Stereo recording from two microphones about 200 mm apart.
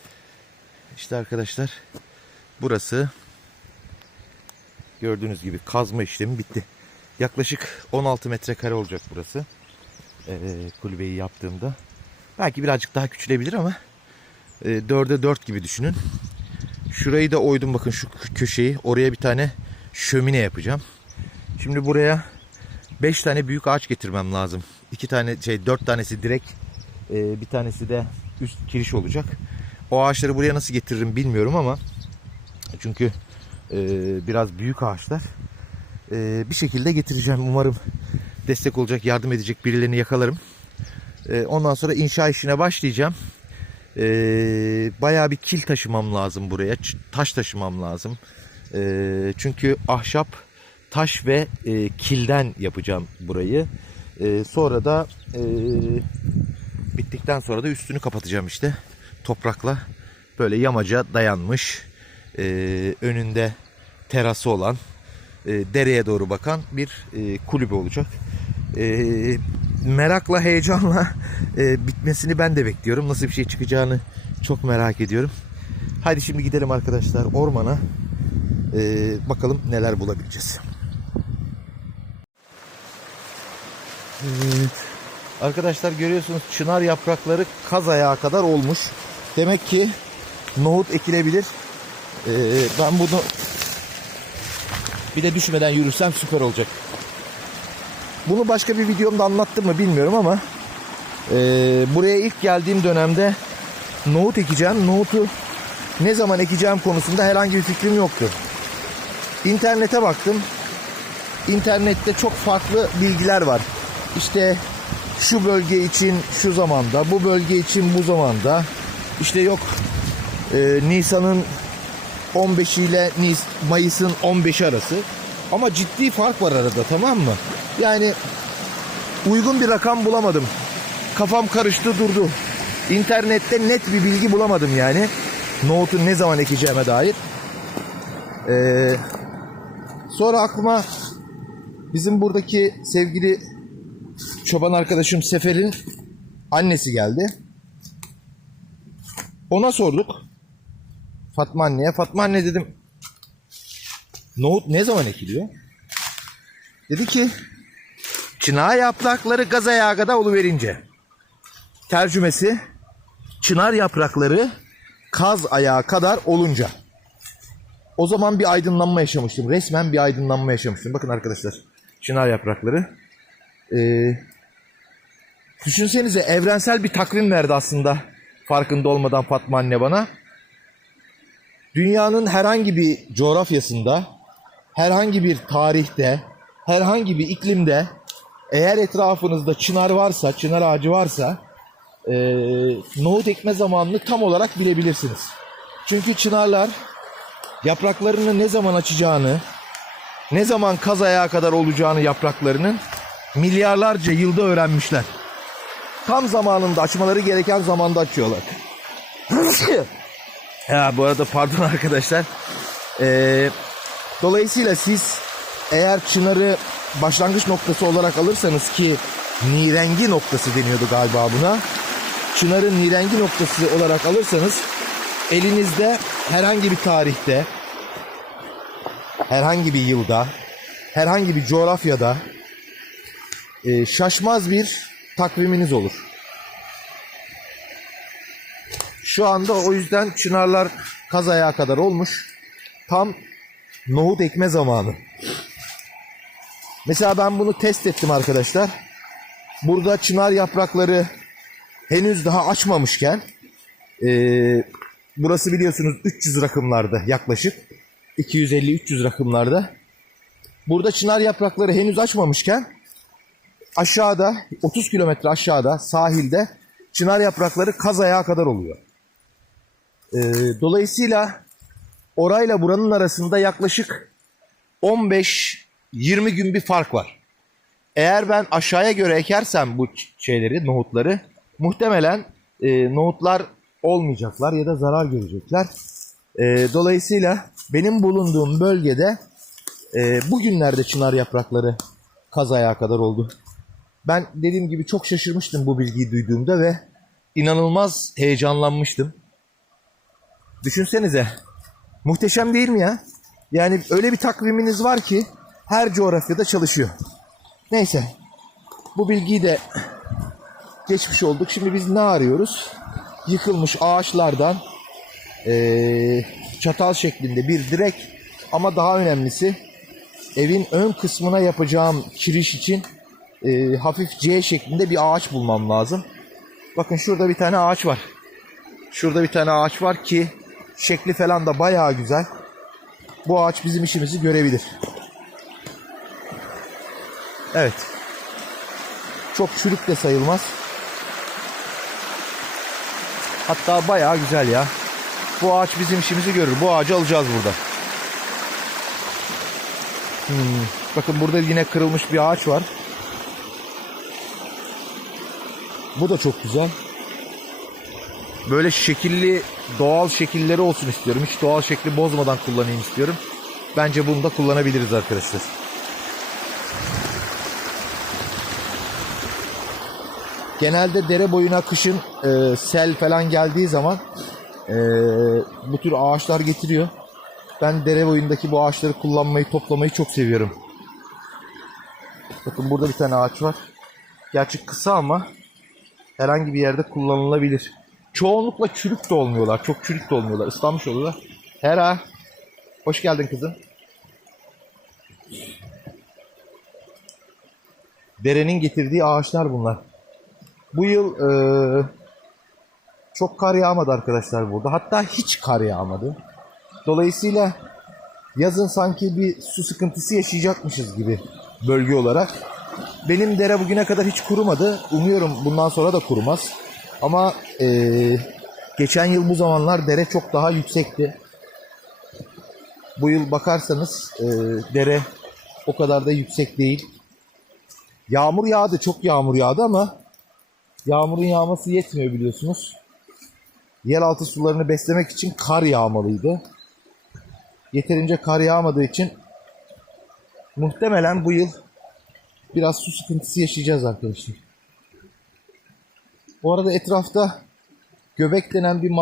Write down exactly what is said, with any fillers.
İşte arkadaşlar, burası gördüğünüz gibi kazma işlemi bitti. Yaklaşık on altı metrekare olacak burası. Ee, kulübeyi yaptığımda. Belki birazcık daha küçülebilir ama e, dörde dört gibi düşünün. Şurayı da oydum, bakın şu köşeyi. Oraya bir tane şömine yapacağım. Şimdi buraya beş tane büyük ağaç getirmem lazım. iki tane şey dört tanesi direkt, e, bir tanesi de üst kiriş olacak. O ağaçları buraya nasıl getiririm bilmiyorum ama çünkü e, biraz büyük ağaçlar. E, bir şekilde getireceğim. Umarım destek olacak, yardım edecek birilerini yakalarım. E, ondan sonra inşa işine başlayacağım. E, bayağı bir kil taşımam lazım buraya. Taş taşımam lazım. E, çünkü ahşap, taş ve e, kilden yapacağım burayı. E, sonra da e, bittikten sonra da üstünü kapatacağım işte. Toprakla böyle yamaca dayanmış, e, önünde terası olan, e, dereye doğru bakan bir e, kulübe olacak. E, merakla, heyecanla e, bitmesini ben de bekliyorum. Nasıl bir şey çıkacağını çok merak ediyorum. Hadi şimdi gidelim arkadaşlar ormana. E, bakalım neler bulabileceğiz. Evet. Arkadaşlar görüyorsunuz, çınar yaprakları kaz ayağı kadar olmuş. Demek ki nohut ekilebilir. Ee, ben bunu bir de düşmeden yürürsem süper olacak. Bunu başka bir videomda anlattım mı bilmiyorum ama e, buraya ilk geldiğim dönemde nohut ekeceğim. Nohutu ne zaman ekeceğim konusunda herhangi bir fikrim yoktu. İnternete baktım. İnternette çok farklı bilgiler var. İşte şu bölge için şu zamanda, bu bölge için bu zamanda. İşte yok e, Nisan'ın on beşi ile Mayıs'ın on beşi arası. Ama ciddi fark var arada, tamam mı? Yani uygun bir rakam bulamadım. Kafam karıştı durdu. İnternette net bir bilgi bulamadım yani. Nohutu ne zaman ekeceğime dair. Ee, sonra aklıma bizim buradaki sevgili çoban arkadaşım Sefer'in annesi geldi. Ona sorduk. Fatma anneye. Fatma anne dedim, nohut ne zaman ekiliyor? Dedi ki çınar yaprakları gaz ayağı kadar oluverince. Tercümesi, çınar yaprakları kaz ayağı kadar olunca. O zaman bir aydınlanma yaşamıştım. Resmen bir aydınlanma yaşamıştım. Bakın arkadaşlar, çınar yaprakları. Ee, düşünsenize, evrensel bir takvim verdi aslında farkında olmadan Fatma anne bana. Dünyanın herhangi bir coğrafyasında, herhangi bir tarihte, herhangi bir iklimde eğer etrafınızda çınar varsa, çınar ağacı varsa e, nohut ekme zamanını tam olarak bilebilirsiniz. Çünkü çınarlar yapraklarını ne zaman açacağını, ne zaman kaz ayağı kadar olacağını yapraklarının milyarlarca yılda öğrenmişler. Tam zamanında, açmaları gereken zamanda açıyorlar. Ya bu arada pardon arkadaşlar. Ee, dolayısıyla siz eğer çınarı başlangıç noktası olarak alırsanız, ki nirengi noktası deniyordu galiba buna. Çınarın nirengi noktası olarak alırsanız elinizde herhangi bir tarihte, herhangi bir yılda, herhangi bir coğrafyada e, şaşmaz bir takviminiz olur. Şu anda o yüzden çınarlar kaz ayağı kadar olmuş. Tam nohut ekme zamanı. Mesela ben bunu test ettim arkadaşlar. Burada çınar yaprakları henüz daha açmamışken e, burası biliyorsunuz üç yüz rakımlarda, yaklaşık iki yüz elli üç yüz rakımlarda. Burada çınar yaprakları henüz açmamışken aşağıda otuz kilometre aşağıda sahilde çınar yaprakları kaz ayağı kadar oluyor. E, dolayısıyla orayla buranın arasında yaklaşık on beş yirmi gün bir fark var. Eğer ben aşağıya göre ekersem bu şeyleri, nohutları, muhtemelen e, nohutlar olmayacaklar ya da zarar görecekler. E, dolayısıyla benim bulunduğum bölgede e, bugünlerde çınar yaprakları kaz ayağı kadar oldu. Ben dediğim gibi çok şaşırmıştım bu bilgiyi duyduğumda ve inanılmaz heyecanlanmıştım. Düşünsenize, muhteşem değil mi ya? Yani öyle bir takviminiz var ki her coğrafyada çalışıyor. Neyse, bu bilgiyi de geçmiş olduk. Şimdi biz ne arıyoruz? Yıkılmış ağaçlardan ee, çatal şeklinde bir direk, ama daha önemlisi evin ön kısmına yapacağım kiriş için e, hafif C şeklinde bir ağaç bulmam lazım. Bakın şurada bir tane ağaç var. Şurada bir tane ağaç var ki şekli falan da bayağı güzel. Bu ağaç bizim işimizi görebilir. Evet. Çok çürük de sayılmaz. Hatta bayağı güzel ya. Bu ağaç bizim işimizi görür. Bu ağacı alacağız burada. Hmm. Bakın burada yine kırılmış bir ağaç var. Bu da çok güzel. Böyle şekilli, doğal şekilleri olsun istiyorum. Hiç doğal şekli bozmadan kullanayım istiyorum. Bence bunu da kullanabiliriz arkadaşlar. Genelde dere boyuna kışın e, sel falan geldiği zaman e, bu tür ağaçlar getiriyor. Ben dere boyundaki bu ağaçları kullanmayı, toplamayı çok seviyorum. Bakın burada bir tane ağaç var. Gerçi kısa ama herhangi bir yerde kullanılabilir. Çoğunlukla çürük de olmuyorlar. Çok çürük de olmuyorlar. Islanmış oluyorlar. Hera. Hoş geldin kızım. Derenin getirdiği ağaçlar bunlar. Bu yıl e, çok kar yağmadı arkadaşlar burada. Hatta hiç kar yağmadı. Dolayısıyla yazın sanki bir su sıkıntısı yaşayacakmışız gibi bölge olarak. Benim dere bugüne kadar hiç kurumadı. Umuyorum bundan sonra da kurumaz. Ama e, geçen yıl bu zamanlar dere çok daha yüksekti. Bu yıl bakarsanız e, dere o kadar da yüksek değil. Yağmur yağdı, çok yağmur yağdı ama yağmurun yağması yetmiyor biliyorsunuz. Yeraltı sularını beslemek için kar yağmalıydı. Yeterince kar yağmadığı için muhtemelen bu yıl biraz su sıkıntısı yaşayacağız arkadaşlar. Bu arada etrafta göbek denen bir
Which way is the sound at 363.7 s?
5° left (ahead or behind).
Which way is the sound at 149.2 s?
15° left (ahead or behind).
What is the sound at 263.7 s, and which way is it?
A man's voice, 15° left (ahead or behind).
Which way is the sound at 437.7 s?
25° left (ahead or behind).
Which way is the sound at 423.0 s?
15° left (ahead or behind).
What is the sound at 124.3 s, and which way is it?
Speech, 40° right (ahead or behind).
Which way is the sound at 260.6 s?
25° left (ahead or behind).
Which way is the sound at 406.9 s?
15° left (ahead or behind).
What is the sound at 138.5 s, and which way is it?
Speech, 20° left (ahead or behind).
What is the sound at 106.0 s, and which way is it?
Speech, 20° left (ahead or behind).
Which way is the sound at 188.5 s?
20° right (ahead or behind).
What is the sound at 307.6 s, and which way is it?
Speech, 20° left (ahead or behind).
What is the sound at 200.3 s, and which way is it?
Speech, centre (ahead or behind).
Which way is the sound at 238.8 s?
25° left (ahead or behind).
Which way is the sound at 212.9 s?
10° left (ahead or behind).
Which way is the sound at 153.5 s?
Centre (ahead or behind).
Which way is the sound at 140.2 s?
20° left (ahead or behind).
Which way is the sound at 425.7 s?
25° left (ahead or behind).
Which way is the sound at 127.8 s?
20° right (ahead or behind).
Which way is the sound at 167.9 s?
20° left (ahead or behind).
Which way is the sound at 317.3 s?
15° left (ahead or behind).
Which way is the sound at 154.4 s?
25° right (ahead or behind).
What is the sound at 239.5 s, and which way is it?
Speech, 15° left (ahead or behind).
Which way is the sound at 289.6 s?
15° left (ahead or behind).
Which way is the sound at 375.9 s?
25° left (ahead or behind).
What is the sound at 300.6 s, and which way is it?
Speech, 15° left (ahead or behind).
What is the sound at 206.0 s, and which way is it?
Speech, 15° left (ahead or behind).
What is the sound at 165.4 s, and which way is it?
Speech, 20° left (ahead or behind).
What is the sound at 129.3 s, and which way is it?
Speech, 20° right (ahead or behind).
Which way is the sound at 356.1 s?
25° left (ahead or behind).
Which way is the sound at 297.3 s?
5° left (ahead or behind).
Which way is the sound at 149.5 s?
30° left (ahead or behind).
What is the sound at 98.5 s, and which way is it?
Speech, 15° right (ahead or behind).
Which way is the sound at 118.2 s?
25° left (ahead or behind).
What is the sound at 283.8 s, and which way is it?
Speech, 15° left (ahead or behind).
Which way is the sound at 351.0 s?
10° left (ahead or behind).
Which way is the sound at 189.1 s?
30° right (ahead or behind).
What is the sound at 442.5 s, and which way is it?
Speech, 25° left (ahead or behind).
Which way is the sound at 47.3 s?
5° right (ahead or behind).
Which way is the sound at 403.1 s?
20° left (ahead or behind).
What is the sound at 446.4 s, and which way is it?
Speech, 30° left (ahead or behind).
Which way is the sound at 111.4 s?
20° left (ahead or behind).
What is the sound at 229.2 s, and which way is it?
Speech, 20° left (ahead or behind).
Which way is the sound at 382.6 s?
15° right (ahead or behind).